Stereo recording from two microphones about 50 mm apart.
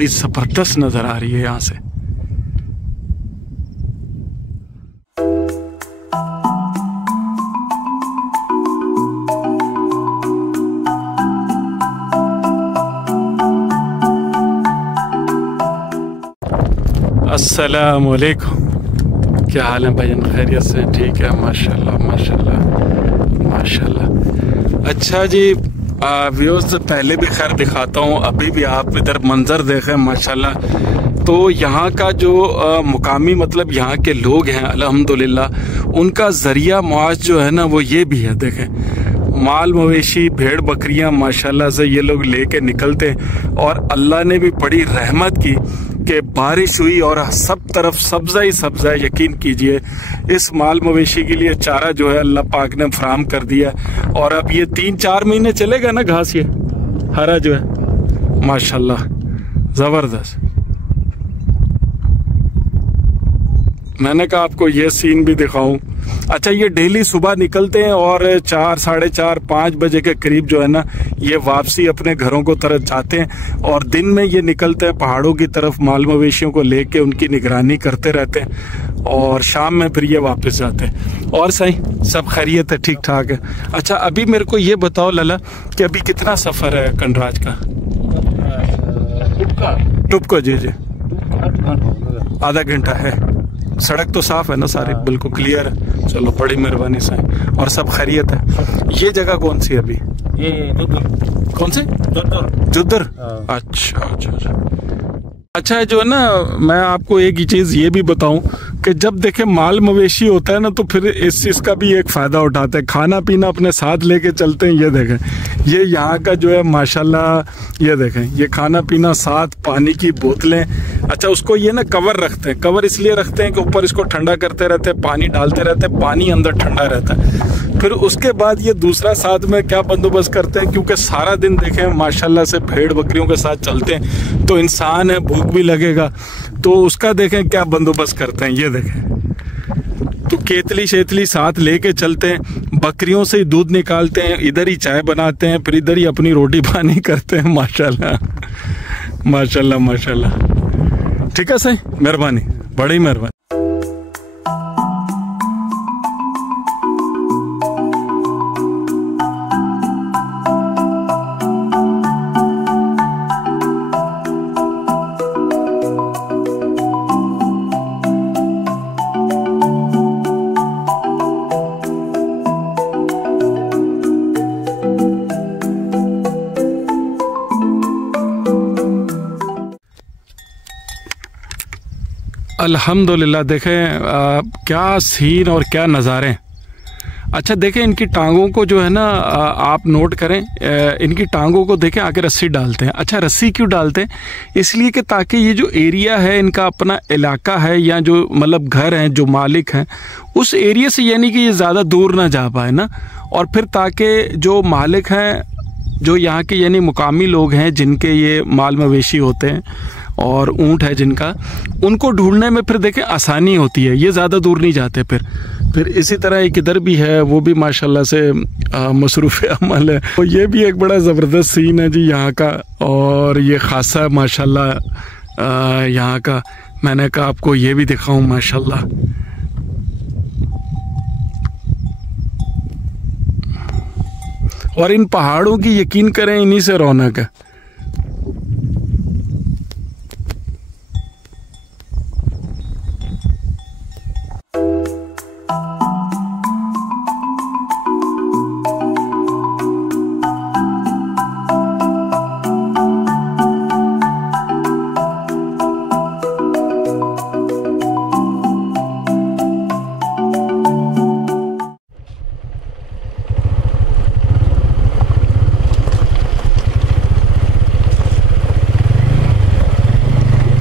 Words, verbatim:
जबरदस्त नजर आ रही है यहाँ से। अस्सलामु अलैकुम, क्या हाल है भाईजान? खैरियत से? ठीक है, माशाल्लाह माशाल्लाह माशाल्लाह। अच्छा जी व्यूअर्स, पहले भी खैर दिखाता हूँ, अभी भी आप इधर मंजर देखें माशाल्लाह। तो यहाँ का जो आ, मुकामी मतलब यहाँ के लोग हैं अल्हम्दुलिल्लाह, उनका ज़रिया मुआश जो है ना वो ये भी है। देखें माल मवेशी भेड़ बकरियाँ माशाल्लाह से ये लोग लेके निकलते हैं, और अल्लाह ने भी बड़ी रहमत की कि बारिश हुई और सब तरफ सब्ज़ा ही सब्ज़ा। यकीन कीजिए इस माल मवेशी के लिए चारा जो है अल्लाह पाक ने फराहम कर दिया, और अब ये तीन चार महीने चलेगा ना घास, ये हरा जो है माशाल्लाह ज़बरदस्त। मैंने कहा आपको ये सीन भी दिखाऊं। अच्छा, ये डेली सुबह निकलते हैं और चार साढ़े चार पाँच बजे के करीब जो है ना ये वापसी अपने घरों को तरफ जाते हैं, और दिन में ये निकलते हैं पहाड़ों की तरफ, माल मवेशियों को लेके उनकी निगरानी करते रहते हैं, और शाम में फिर ये वापस जाते हैं। और सही सब खैरियत है, ठीक ठाक है। अच्छा, अभी मेरे को ये बताओ लला कि अभी कितना सफ़र है कंडराज का? टुपको जी जी आधा घंटा है। सड़क तो साफ है ना सारी, बिल्कुल क्लियर है। चलो बड़ी मेहरबानी से, और सब खैरियत है। ये जगह कौन सी है अभी? ये कौन से? जुद्दर। अच्छा अच्छा अच्छा अच्छा जो है ना, मैं आपको एक ही चीज़ ये भी बताऊं कि जब देखे माल मवेशी होता है ना तो फिर इस चीज़ का भी एक फ़ायदा उठाते हैं, खाना पीना अपने साथ लेके चलते हैं। ये देखें, ये यहाँ का जो है माशाल्लाह, ये देखें, ये खाना पीना साथ, पानी की बोतलें। अच्छा, उसको ये ना कवर रखते हैं, कवर इसलिए रखते हैं कि ऊपर इसको ठंडा करते रहते हैं, पानी डालते रहते हैं, पानी अंदर ठंडा रहता है। फिर उसके बाद ये दूसरा साथ में क्या बंदोबस्त करते हैं, क्योंकि सारा दिन देखें माशाल्लाह से भेड़ बकरियों के साथ चलते हैं तो इंसान है, भूख भी लगेगा, तो उसका देखें क्या बंदोबस्त करते हैं। ये देखें, तो केतली शेतली साथ लेके चलते हैं, बकरियों से ही दूध निकालते हैं, इधर ही चाय बनाते हैं, फिर इधर ही अपनी रोटी पानी करते हैं। माशाल्लाह माशाल्लाह माशाल्लाह। ठीक है सही, मेहरबानी, बड़ी मेहरबानी। अल्हम्दुलिल्लाह देखें आ, क्या सीन और क्या नज़ारे। अच्छा देखें, इनकी टांगों को जो है ना आ, आप नोट करें, आ, इनकी टांगों को देखें आके रस्सी डालते हैं। अच्छा, रस्सी क्यों डालते हैं? इसलिए कि ताकि ये जो एरिया है इनका अपना इलाका है, या जो मतलब घर हैं जो मालिक हैं उस एरिया से, यानी कि ये ज़्यादा दूर ना जा पाए ना, और फिर ताकि जो मालिक हैं, जो यहाँ के यानी मुकामी लोग हैं जिनके ये माल मवेशी होते हैं और ऊँट है जिनका, उनको ढूंढने में फिर देखें आसानी होती है, ये ज़्यादा दूर नहीं जाते। फिर फिर इसी तरह एक इधर भी है, वो भी माशाल्लाह से मसरूफ़ अमल है। तो ये भी एक बड़ा ज़बरदस्त सीन है जी यहाँ का, और ये खासा माशाल्लाह यहाँ का। मैंने कहा आपको ये भी दिखाऊं माशाल्लाह। और इन पहाड़ों की यकीन करें इन्हीं से रौनक है।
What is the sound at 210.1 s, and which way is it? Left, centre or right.
Speech, left.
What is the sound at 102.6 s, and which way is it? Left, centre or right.
Speech, left.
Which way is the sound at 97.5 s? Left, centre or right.
Left.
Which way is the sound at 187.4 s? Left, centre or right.
Left.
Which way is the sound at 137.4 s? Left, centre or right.
Left.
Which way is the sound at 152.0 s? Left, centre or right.
Left.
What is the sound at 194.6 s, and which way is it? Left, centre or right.
Speech, left.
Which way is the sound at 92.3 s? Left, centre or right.
Left.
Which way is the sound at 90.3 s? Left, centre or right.
Left.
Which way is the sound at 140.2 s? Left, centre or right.
Left.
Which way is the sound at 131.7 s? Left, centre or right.
Left.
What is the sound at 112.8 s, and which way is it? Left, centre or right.
Speech, left.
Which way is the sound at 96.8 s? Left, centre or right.
Left.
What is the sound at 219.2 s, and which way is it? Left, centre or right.
Speech, left.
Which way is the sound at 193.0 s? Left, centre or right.
Left.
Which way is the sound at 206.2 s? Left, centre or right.
Left.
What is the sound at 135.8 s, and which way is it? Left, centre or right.
Speech, left.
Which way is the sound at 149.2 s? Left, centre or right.
Centre.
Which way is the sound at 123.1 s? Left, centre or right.
Left.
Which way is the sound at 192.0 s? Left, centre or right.
Left.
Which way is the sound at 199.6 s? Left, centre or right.
Left.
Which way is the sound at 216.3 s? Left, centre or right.
Left.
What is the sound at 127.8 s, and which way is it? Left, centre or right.
Speech, left.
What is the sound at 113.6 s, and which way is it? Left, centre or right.
Speech, left.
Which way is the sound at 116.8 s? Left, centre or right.
Left.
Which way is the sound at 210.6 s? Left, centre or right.
Left.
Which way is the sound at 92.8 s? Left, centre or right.
Left.